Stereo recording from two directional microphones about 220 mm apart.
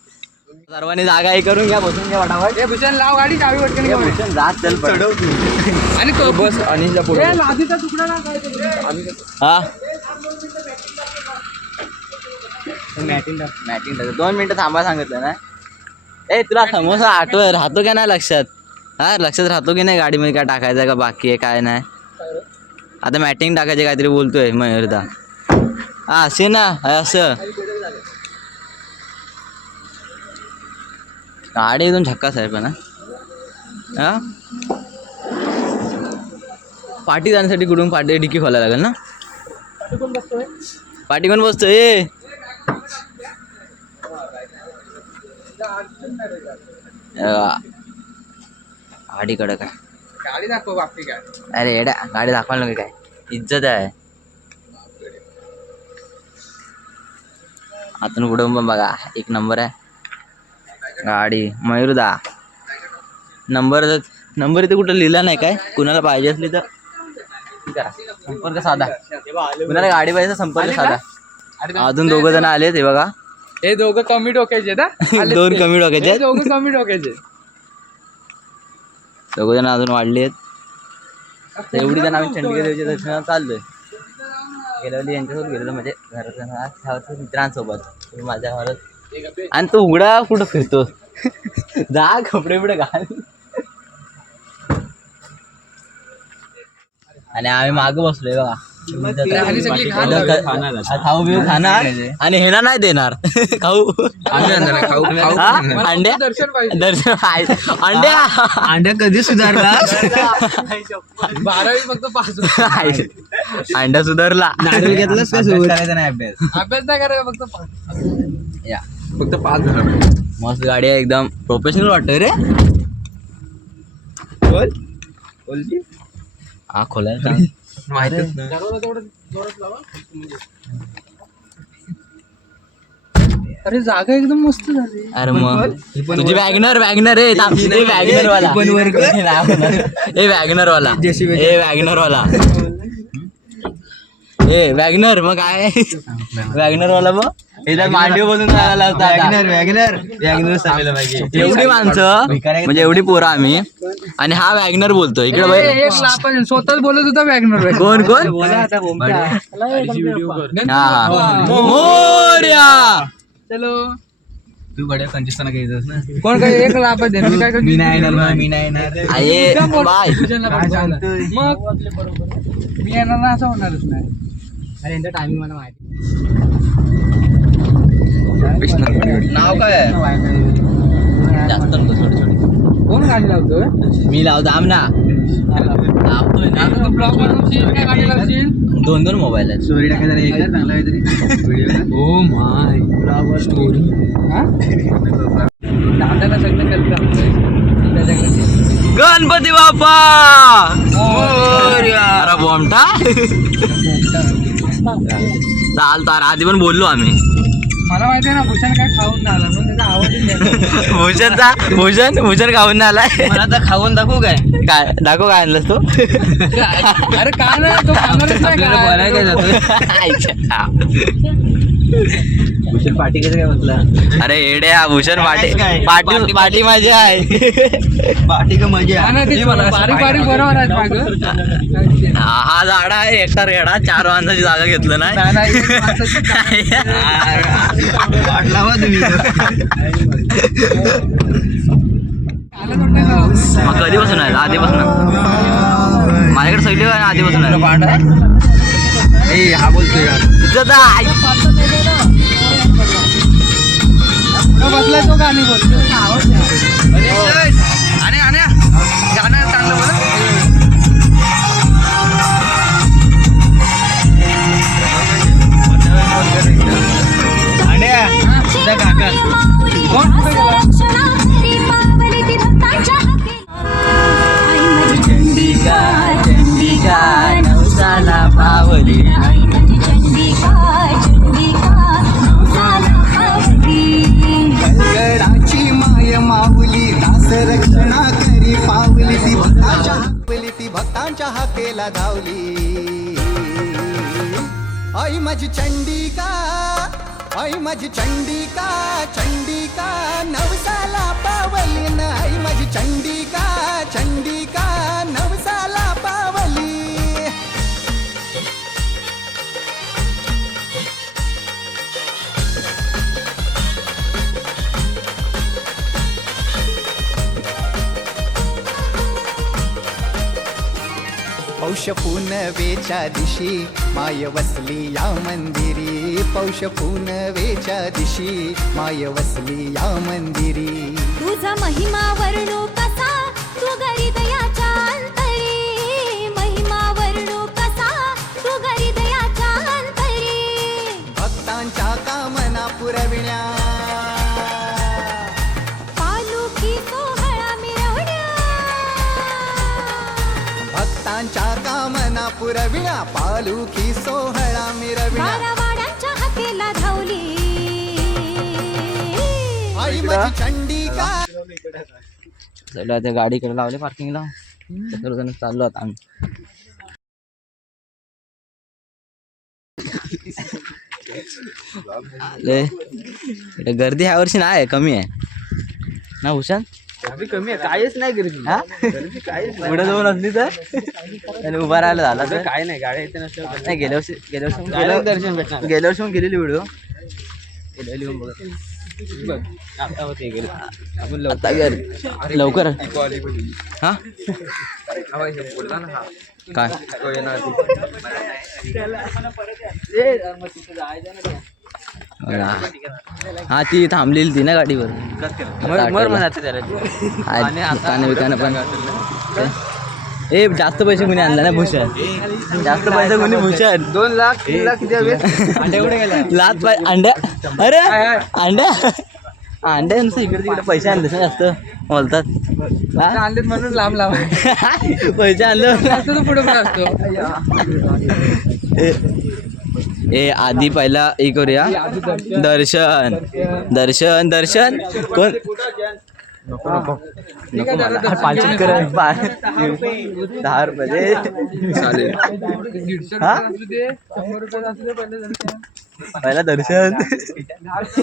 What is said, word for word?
सर्वांनी जागा हे करून घ्या, बसून घ्या वाटावट. हे भूषण लाव गाडी, चावी पटकन घे. भूषण जात चल चढव तू. आणि तो बस अनिलच्या पुढे. हे लादीचा तुकडा ना काय ते आम्ही हा मॅटिंग मॅटिंग दोन मिनिटं थांबा सांगितलं ना. ए तुला समोसा आठव राहतो का नाही लक्षात? हा लक्षात राहतो की नाही गाडीमध्ये काय टाकायचं का बाकी आहे काय नाही? आता मॅटिंग टाकायचे काहीतरी बोलतोय मयूरदा. हा असे ना असं गाडी एकदम झक्कास आहे पण हा. पाठी जाण्यासाठी कुठून पाठी डिक्की खोलायला लागेल ना? पाठी कोण बसतोय? गाडीकडे काय गाडी दाखव बापी काय? अरे एडा गाडी दाखवायला नको काय? इज्जत आहे. आतून कुठून पण बघा एक नंबर आहे गाडी. मयूरदा नंबर नंबर इथे कुठं लिहिला नाही काय? कुणाला पाहिजे असली तर संपर्क साधा. कुणाला गाडी पाहिजे संपर्क साधा. अजून दोघं जण आले ते बघा. हे दोघं कमी डोक्याचे ना? दोन कमी डोक्याचे. दोघं कमी डोक्याचे. दोघं जण अजून वाढले आहेत. एवढी जण आम्ही चंडीगडच्या दर्शनाला चाललोय. गेल्या वेळी यांच्यासोबत गेलेलो म्हणजे घरात मित्रांसोबत माझ्या घरात. आणि तो उघडा कुठं फिरतो? जा कपडे बिडे घाल. आणि आम्ही मागं बसलोय बघा. खाऊ बिऊ खाणार आणि हे ना नाही देणार खाऊ. अंड्या दर्शन अंड्या अंड्या कधी सुधारला? बारावी फक्त पाच. अंड्या सुधारला. नारळ घेतलास का? करायचा नाही अभ्यास. अभ्यास नाही करायचा फक्त या फक्त पाच झाला. मस्त गाडी आहे एकदम प्रोफेशनल वाटतोय रे. बोल बोलती हा खोलायला माहितच ना. अरे जागा एकदम मस्त झाली. अरे मग तुझी वॅगनर वॅगनर आहे. वॅगनर वाला ए वॅगनर वाला ए वॅगनर वाला ए वॅगनर मग काय वॅगनर वाला मग हे मांडीव बसून जायला वॅगनर वॅगनर वॅगनर सांगायला पाहिजे. एवढी माणसं म्हणजे एवढी पोरं आम्ही आणि हा वॅगनर बोलतोय इकडे. स्वतःच बोलत होता वॅगनर. कोण कोण? हा मोरया. चलो तू बड्या कंजूसपणा घ्यायचंस ना. कोण काय एक लाभ दे. मी काय मी नाही येणार मी नाही येणार बाय. मग मी येणार ना असं होणारच नाही. अरे यांचा टायमिंग मला माहिती. नाव काय आहे? जास्त नको थोडी थोडी. कोण गाडी लावतोय? मी लावतो आमना लावतोय ना. तू ब्लॉग बनवशील काय गाडी लावशील? दोन दोन मोबाईल आहेत. स्टोरी टाकायला एक चांगला काहीतरी video. Oh my blog story. हा दादाला सगळं कल्पना गणपती बाप्पा मोरया. अरे बोमटा चालतात. आधी पण बोललो आम्ही. मला माहिती आहे ना भूषण काय खाऊन आला पण त्याचा आवड. भूषणचा भूषण भूषण खाऊन आलाय. मला आता खाऊन दाखवू काय? काय दाखव काय आणलंस तू? अरे काय नाही तो खाणारच नाही. बोलायला जातो भूषण पाटी कसं काय म्हटलं? अरे येडे भूषण पाटी पाटी पाटी मजा आहे. पाटी का मजा बारीक बारीक बरोबर आहे. हा झाडा आहे एकटा रेडा. चार माणसाची जागा घेतलं नाही. तुम्ही कधीपासून आहे? आधीपासून माझ्याकडे सैली आहे ना, आधीपासून आहे. पाठ आहे हा बोलतोय तिथं बसलाय तो गाणी बोलतोय. आणि आणि गाणं चांगलं बोला. काका कोण चंडिका चंडिका नवसाला पावली. चंडिका चंडिका नवसाला पावली. कलगडाची माय माऊली दास रक्षणा करी पावली. ती भक्तांच्या हाकेली ती भक्तांच्या हाकेला धावली. आई माझी चंडिका आई माझी चंडिका चंडिका नवसाला पावली. आई माझी चंडिका चंडिका नवसाला पावली. पौष पुनवेच्या दिशी माय वसली या मंदिरी. पौष पुनवेच्या दिशी माय वसली या मंदिरी. तुझा महिमा वर्णू कसा तू घरी दयाच्या अंतरी. महिमा वर्णू कसा तू घरी दयाच्या अंतरी. भक्तांच्या कामना पुरविण्या पालुकी सोहळा मिरवण्या. भक्तांच्या कामना पुरविण्या पालुकी सोहळा मिरविण्या. बारावाड्यांच्या हाकेला धावली. आई माझी चंडिका. चला त्या गाडीकडे लावले पार्किंगला. सर्वजण चाललो आता आम्ही. गर्दी ह्या वर्षी नाही, कमी आहे ना भूषण? गर्दी कमी आहे, काहीच नाही गर्दी. हा गर्दी काहीच पुढे जाऊन असली तर त्याने उभा राहायला झाला तर काय नाही. गाड्या येते नसल्यावर नाही. गेल्या वर्षी गेल्या वर्षी दर्शन भेटणार. गेल्या वर्षी गेलेली व्हिडिओ गेलेली बघ. आता होते गेले आपण लवकर लवकर हा बोलला ना काय हा ती थांबलेली ती ना गाडीवर मर म्हणाते त्याला. पण ए जास्त पैसे कोणी आणला ना भूषण. जास्त पैसे कोणी भूषण. दोन लाख तीन लाख किती अंड्या कुठे गेला? लाख अंड्या. अरे अंड्या अंड्या नुसतं इकडे तिकडे पैसे आणले ना जास्त बोलतात. आणले म्हणून लांब लांब पैसे आणले पुढे पण असतो. ए आधी पहिला हे करूया दर्शन दर्शन दर्शन कोण नको नको पाचशे कर दहा रुपये चालेल. हा पहिला दर्शन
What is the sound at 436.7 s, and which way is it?
A man's voice, 10° right (ahead or behind).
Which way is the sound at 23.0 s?
55° left (ahead or behind).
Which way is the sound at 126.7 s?
40° left (ahead or behind).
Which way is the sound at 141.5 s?
35° left (ahead or behind).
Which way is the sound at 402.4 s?
50° left (ahead or behind).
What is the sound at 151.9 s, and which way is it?
Speech, 10° right (ahead or behind).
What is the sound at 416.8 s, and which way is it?
Speech, 25° left (ahead or behind).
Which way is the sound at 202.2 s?
20° left (ahead or behind).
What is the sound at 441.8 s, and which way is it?
A man's voice, 60° left (ahead or behind).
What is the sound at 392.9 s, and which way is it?
Speech, 55° left (ahead or behind).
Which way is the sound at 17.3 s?
25° left (ahead or behind).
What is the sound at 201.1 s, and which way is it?
Vehicle, centre (ahead or behind).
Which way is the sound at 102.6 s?
15° left (ahead or behind).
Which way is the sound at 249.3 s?
Centre (ahead or behind).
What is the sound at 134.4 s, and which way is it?
A man's voice, 15° left (ahead or behind).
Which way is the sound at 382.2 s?
15° right (ahead or behind).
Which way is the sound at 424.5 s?
35° left (ahead or behind).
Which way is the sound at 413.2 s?
15° right (ahead or behind).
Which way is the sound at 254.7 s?
Centre (ahead or behind).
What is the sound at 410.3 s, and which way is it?
Speech, 50° left (ahead or behind).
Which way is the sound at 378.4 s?
5° right (ahead or behind).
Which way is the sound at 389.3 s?
20° right (ahead or behind).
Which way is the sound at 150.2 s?
25° right (ahead or behind).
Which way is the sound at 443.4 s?
40° left (ahead or behind).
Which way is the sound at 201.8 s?
15° right (ahead or behind).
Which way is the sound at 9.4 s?
25° left (ahead or behind).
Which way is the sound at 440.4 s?
15° right (ahead or behind).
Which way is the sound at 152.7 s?
10° left (ahead or behind).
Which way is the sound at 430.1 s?
40° left (ahead or behind).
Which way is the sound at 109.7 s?
35° left (ahead or behind).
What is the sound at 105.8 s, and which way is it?
Speech, 20° left (ahead or behind).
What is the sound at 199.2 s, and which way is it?
A man's voice, centre (ahead or behind).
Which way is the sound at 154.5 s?
25° left (ahead or behind).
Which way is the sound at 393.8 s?
40° left (ahead or behind).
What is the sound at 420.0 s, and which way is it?
Speech, 20° right (ahead or behind).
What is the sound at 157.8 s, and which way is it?
Speech, 15° left (ahead or behind).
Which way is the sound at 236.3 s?
5° left (ahead or behind).